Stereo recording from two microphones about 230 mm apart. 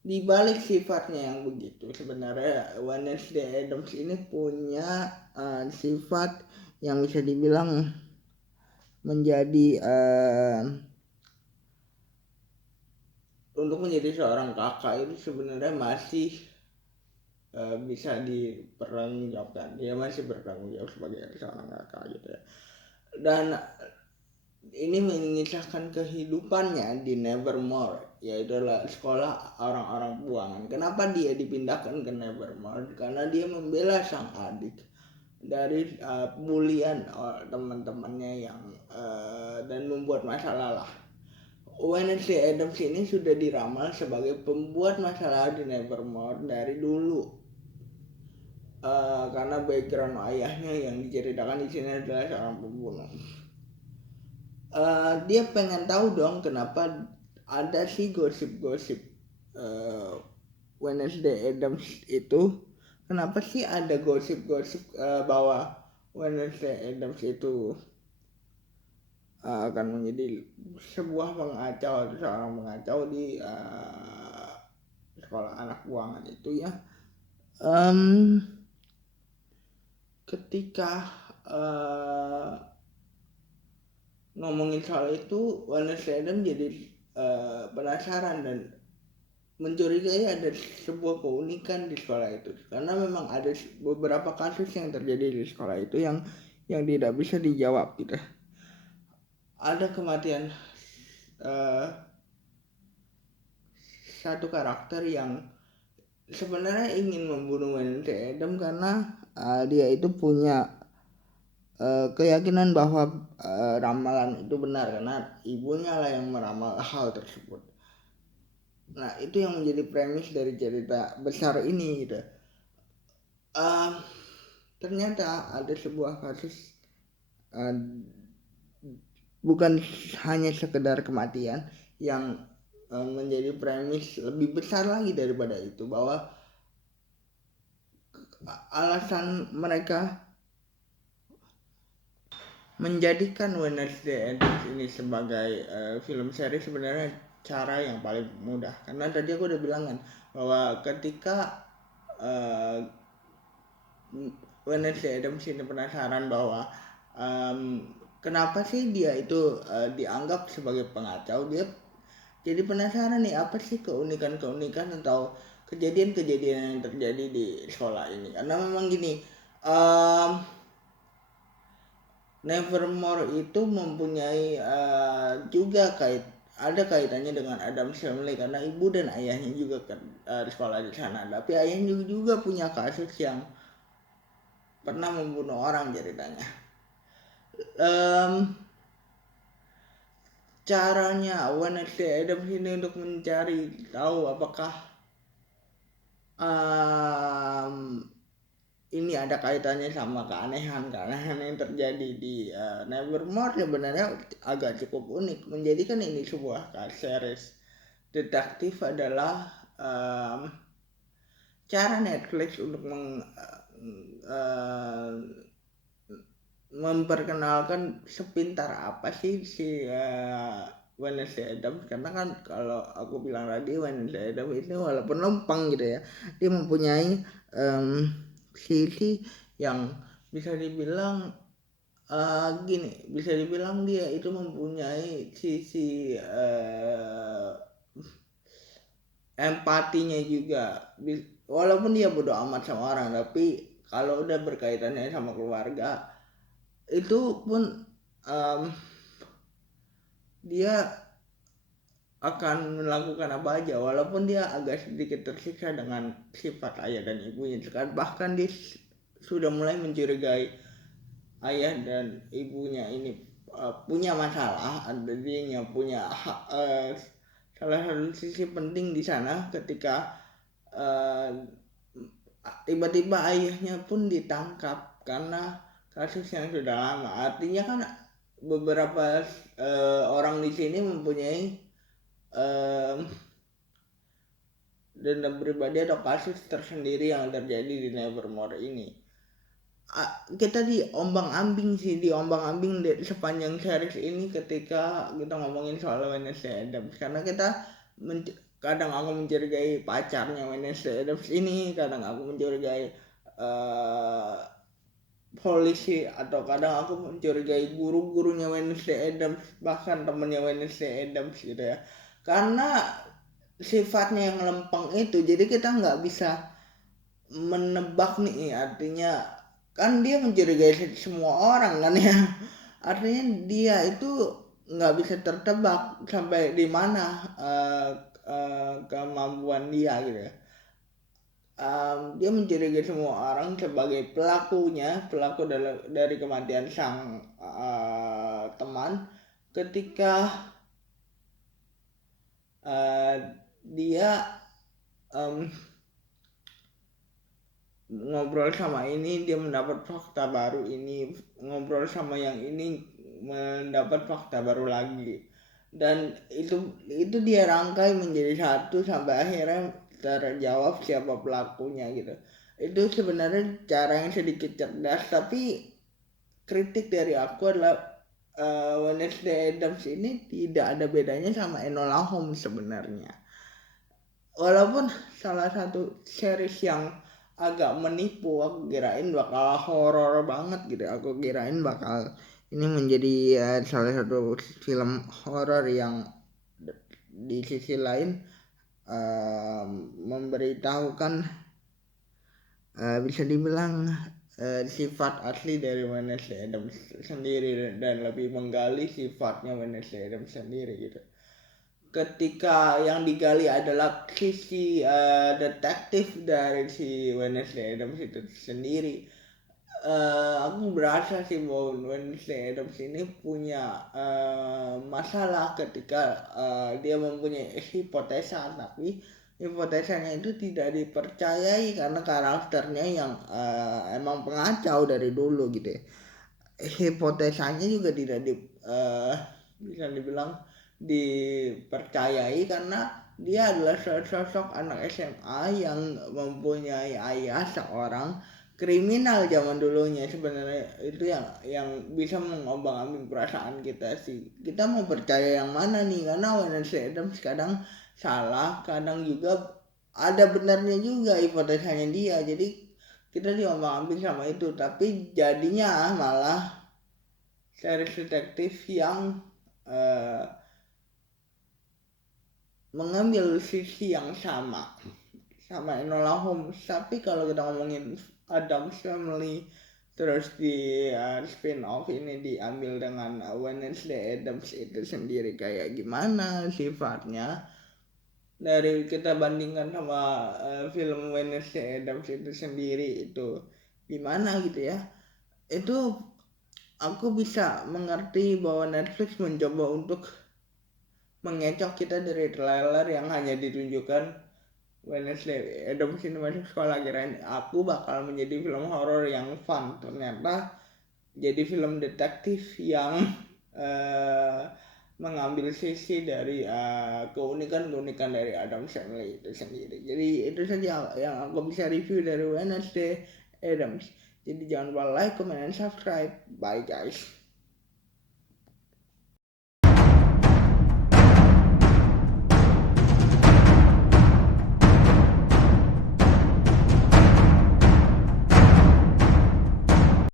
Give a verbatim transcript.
di balik sifatnya yang begitu, sebenarnya Wednesday Addams ini punya uh, sifat yang bisa dibilang menjadi uh, untuk menjadi seorang kakak itu sebenarnya masih uh, bisa dipertanggungjawabkan. Dia masih bertanggung jawab sebagai seorang kakak gitu ya. Dan ini mengisahkan kehidupannya di Nevermore, yaitu adalah sekolah orang-orang buangan. Kenapa dia dipindahkan ke Nevermore? Karena dia membela sang adik dari uh, bulian uh, teman-temannya yang uh, dan membuat masalah lah. Wednesday Addams ini sudah diramal sebagai pembuat masalah di Nevermore dari dulu. Uh, karena background ayahnya yang diceritakan di sini adalah seorang pembunuh. Uh, dia pengen tahu dong kenapa ada sih gosip-gosip uh, Wednesday Addams itu, kenapa sih ada gosip-gosip uh, bahwa Wednesday Addams itu uh, akan menjadi sebuah pengacau atau seorang pengacau di uh, sekolah anak buangan itu ya. Um, ketika uh, ngomongin soal itu, Wednesday Addams jadi uh, penasaran dan mencurigai ada sebuah keunikan di sekolah itu, karena memang ada beberapa kasus yang terjadi di sekolah itu yang yang tidak bisa dijawab gitu. Ada kematian uh, satu karakter yang sebenarnya ingin membunuh Wednesday Addams karena uh, dia itu punya Uh, keyakinan bahwa uh, ramalan itu benar karena ibunya lah yang meramal hal tersebut. Nah, itu yang menjadi premis dari cerita besar ini gitu. Uh, ternyata ada sebuah kasus uh, bukan hanya sekedar kematian yang uh, menjadi premis lebih besar lagi daripada itu, bahwa alasan mereka menjadikan Wednesday Addams ini sebagai uh, film seri sebenarnya cara yang paling mudah, karena tadi aku udah bilang kan bahwa ketika uh, Wednesday Addams ini penasaran bahwa um, kenapa sih dia itu uh, dianggap sebagai pengacau, dia jadi penasaran nih apa sih keunikan-keunikan atau kejadian-kejadian yang terjadi di sekolah ini. Karena memang gini, um, Nevermore itu mempunyai uh, juga kait ada kaitannya dengan Addams Family karena ibu dan ayahnya juga ke uh, sekolah di sana. Tapi ayahnya juga, juga punya kasus yang pernah membunuh orang ceritanya. Um, caranya Wednesday Addams ini untuk mencari tahu apakah um, ini ada kaitannya sama keanehan-keanehan yang terjadi di uh, Nevermore sebenarnya agak cukup unik. Menjadikan ini sebuah series detektif adalah um, cara Netflix untuk meng, uh, memperkenalkan sepintar apa sih si uh, Wednesday Addams. Karena kan kalau aku bilang tadi Wednesday Addams itu walaupun lempeng gitu ya, dia mempunyai um, sisi yang bisa dibilang uh, gini, bisa dibilang dia itu mempunyai sisi uh, empatinya juga. Walaupun dia bodo amat sama orang, tapi kalau udah berkaitannya sama keluarga itu pun um, dia akan melakukan apa aja, walaupun dia agak sedikit tersiksa dengan sifat ayah dan ibunya. Bahkan dia sudah mulai mencurigai ayah dan ibunya ini uh, punya masalah, ada dia punya uh, salah satu sisi penting di sana ketika uh, tiba-tiba ayahnya pun ditangkap karena kasus yang sudah lama. Artinya kan beberapa uh, orang di sini mempunyai Um, dendam pribadi atau kasus tersendiri yang terjadi di Nevermore ini. Kita diombang-ambing sih, diombang-ambing di sepanjang series ini ketika kita ngomongin soal Wednesday Addams, karena kita men- kadang aku mencurigai pacarnya Wednesday Addams ini, kadang aku mencurigai uh, polisi, atau kadang aku mencurigai guru-gurunya Wednesday Addams, bahkan temennya Wednesday Addams gitu ya, karena sifatnya yang lempeng itu. Jadi kita nggak bisa menebak nih, artinya kan dia mencurigai semua orang kan ya, artinya dia itu nggak bisa tertebak sampai di mana uh, uh, kemampuan dia gitu ya. Um, dia mencurigai semua orang sebagai pelakunya, pelaku dari, dari kematian sang uh, teman, ketika uh, dia um, ngobrol sama ini, dia mendapat fakta baru ini, ngobrol sama yang ini mendapat fakta baru lagi, dan itu itu dia rangkai menjadi satu sampai akhirnya terjawab siapa pelakunya gitu. Itu sebenarnya cara yang sedikit cerdas, tapi kritik dari aku adalah uh, Wednesday Addams ini tidak ada bedanya sama Enola Holmes sebenarnya. Walaupun salah satu series yang agak menipu, aku kirain bakal horor banget gitu. Aku kirain bakal ini menjadi ya, salah satu film horor yang di sisi lain uh, memberitahukan uh, bisa dibilang uh, sifat asli dari Wednesday Addams sendiri, dan lebih menggali sifatnya Wednesday Addams sendiri gitu. Ketika yang digali adalah sisi uh, detektif dari si Wednesday Addams itu sendiri, uh, aku berasa sih bahwa Wednesday Addams ini punya uh, masalah ketika uh, dia mempunyai hipotesa, tapi hipotesanya itu tidak dipercayai karena karakternya yang uh, emang pengacau dari dulu gitu ya. Hipotesanya juga tidak di, uh, bisa dibilang dipercayai karena dia adalah sosok anak S M A yang mempunyai ayah seorang kriminal zaman dulunya. Sebenarnya itu yang yang bisa mengombang-ambing perasaan kita sih. Kita mau percaya yang mana nih, karena Wednesday Addams kadang salah, kadang juga ada benarnya juga hipotesanya dia. Jadi kita diombang-ambing sama itu, tapi jadinya malah series detektif yang uh, mengambil sisi yang sama sama Enola Holmes. Tapi kalau kita ngomongin Addams Family terus di uh, spin-off ini diambil dengan uh, Wednesday Addams itu sendiri kayak gimana sifatnya, dari kita bandingkan sama uh, film Wednesday Addams itu sendiri itu gimana gitu ya, itu aku bisa mengerti bahwa Netflix mencoba untuk mengecoh kita dari trailer yang hanya ditunjukkan Wednesday Addams ini masuk sekolah. Kirain aku bakal menjadi film horor yang fun, ternyata jadi film detektif yang uh, mengambil sisi dari uh, keunikan-keunikan dari Addams Family itu sendiri. Jadi itu saja yang aku bisa review dari Wednesday Addams. Jadi jangan lupa like, comment, and subscribe. Bye guys.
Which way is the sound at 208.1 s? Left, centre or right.
Centre.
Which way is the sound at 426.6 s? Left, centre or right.
Centre.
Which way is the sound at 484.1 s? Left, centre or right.
Centre.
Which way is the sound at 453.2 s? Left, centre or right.
Centre.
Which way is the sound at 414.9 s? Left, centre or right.
Centre.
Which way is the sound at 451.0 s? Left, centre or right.
Centre.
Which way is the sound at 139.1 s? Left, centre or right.
Centre.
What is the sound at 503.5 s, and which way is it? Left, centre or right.
Mantra, centre.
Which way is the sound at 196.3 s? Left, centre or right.
Centre.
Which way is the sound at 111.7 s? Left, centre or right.
Centre.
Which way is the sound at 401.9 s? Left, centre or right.
Centre.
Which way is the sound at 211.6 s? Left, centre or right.
Centre.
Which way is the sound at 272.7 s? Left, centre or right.
Centre.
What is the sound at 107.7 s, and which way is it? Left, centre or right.
Speech, right.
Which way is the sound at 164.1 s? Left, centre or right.
Centre.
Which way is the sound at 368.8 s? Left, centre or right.
Centre.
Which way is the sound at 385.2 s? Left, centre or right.
Centre.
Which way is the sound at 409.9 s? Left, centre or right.
Centre.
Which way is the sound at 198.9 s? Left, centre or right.
Centre.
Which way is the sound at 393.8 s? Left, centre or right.
Centre.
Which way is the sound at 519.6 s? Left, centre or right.
Centre.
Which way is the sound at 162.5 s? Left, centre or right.
Right.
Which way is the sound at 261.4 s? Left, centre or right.
Centre.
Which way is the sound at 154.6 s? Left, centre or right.
Centre.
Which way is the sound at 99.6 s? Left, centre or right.
Centre.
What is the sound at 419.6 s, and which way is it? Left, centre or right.
Speech, centre.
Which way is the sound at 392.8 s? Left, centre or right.
Centre.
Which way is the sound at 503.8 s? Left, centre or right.
Centre.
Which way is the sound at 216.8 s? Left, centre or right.
Centre.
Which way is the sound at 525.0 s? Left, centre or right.
Centre.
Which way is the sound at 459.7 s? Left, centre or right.
Right.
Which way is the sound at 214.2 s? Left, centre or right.
Centre.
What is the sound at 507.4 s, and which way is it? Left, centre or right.
Speech, centre.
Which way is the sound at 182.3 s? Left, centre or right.
Centre.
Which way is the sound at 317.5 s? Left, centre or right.
Centre.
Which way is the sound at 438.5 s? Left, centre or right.
Centre.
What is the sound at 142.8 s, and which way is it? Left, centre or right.
Speech, centre.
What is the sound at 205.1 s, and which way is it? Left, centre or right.
Speech, centre.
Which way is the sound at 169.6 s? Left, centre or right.
Centre.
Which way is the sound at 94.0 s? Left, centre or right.
Right.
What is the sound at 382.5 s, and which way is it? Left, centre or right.
Speech, centre.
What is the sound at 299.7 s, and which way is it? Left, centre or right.
Speech, centre.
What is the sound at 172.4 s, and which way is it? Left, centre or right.
Speech, centre.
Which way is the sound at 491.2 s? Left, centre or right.
Centre.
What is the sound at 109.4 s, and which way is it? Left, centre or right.
Speech, centre.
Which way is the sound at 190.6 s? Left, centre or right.
Centre.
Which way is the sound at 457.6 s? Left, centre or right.
Centre.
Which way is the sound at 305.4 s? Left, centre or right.
Centre.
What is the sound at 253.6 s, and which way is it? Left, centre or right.
Speech, centre.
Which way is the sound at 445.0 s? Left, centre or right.
Centre.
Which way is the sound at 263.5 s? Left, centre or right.
Centre.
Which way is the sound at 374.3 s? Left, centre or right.
Centre.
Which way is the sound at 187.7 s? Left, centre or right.
Centre.